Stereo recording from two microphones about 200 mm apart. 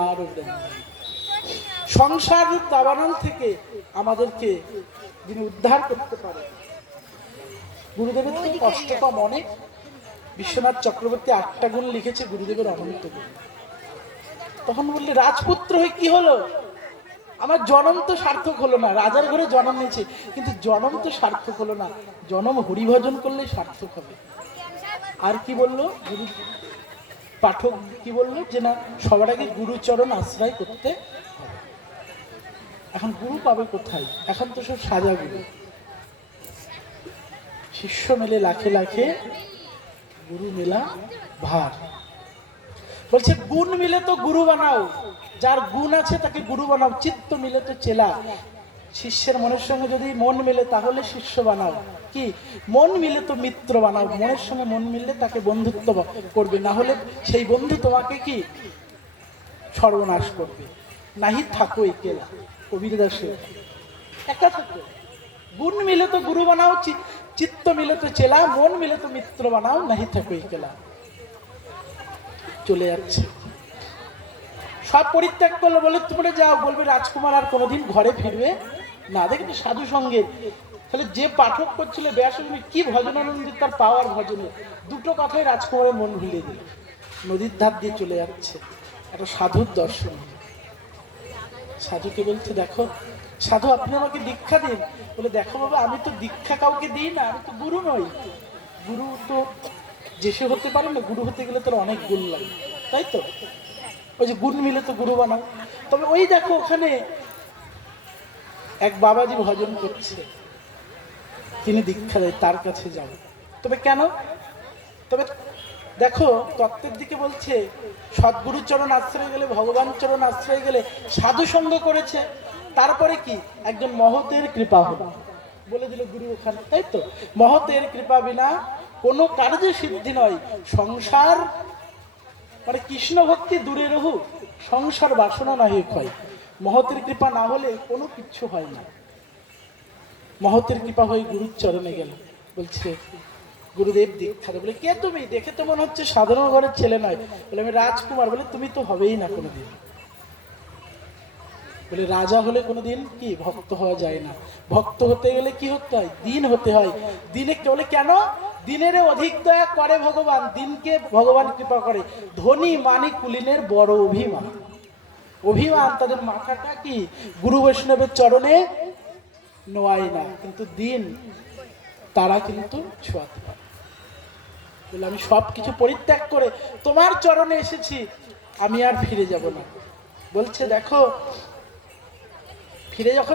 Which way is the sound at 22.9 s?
30° left (ahead or behind).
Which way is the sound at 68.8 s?
30° left (ahead or behind).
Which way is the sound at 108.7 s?
30° left (ahead or behind).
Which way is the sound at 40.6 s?
30° left (ahead or behind).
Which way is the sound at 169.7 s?
30° left (ahead or behind).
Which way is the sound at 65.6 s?
30° left (ahead or behind).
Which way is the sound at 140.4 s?
30° left (ahead or behind).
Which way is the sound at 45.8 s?
30° left (ahead or behind).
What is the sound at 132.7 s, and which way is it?
A man's voice, 30° left (ahead or behind).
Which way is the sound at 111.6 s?
30° left (ahead or behind).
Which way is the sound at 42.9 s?
30° left (ahead or behind).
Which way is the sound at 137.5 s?
30° left (ahead or behind).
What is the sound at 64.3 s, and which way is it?
Speech, 30° left (ahead or behind).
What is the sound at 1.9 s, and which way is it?
A man's voice, 30° left (ahead or behind).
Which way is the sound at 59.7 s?
30° left (ahead or behind).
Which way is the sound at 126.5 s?
30° left (ahead or behind).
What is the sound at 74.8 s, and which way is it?
A man's voice, 30° left (ahead or behind).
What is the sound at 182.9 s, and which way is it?
Speech, 30° left (ahead or behind).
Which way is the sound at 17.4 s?
30° left (ahead or behind).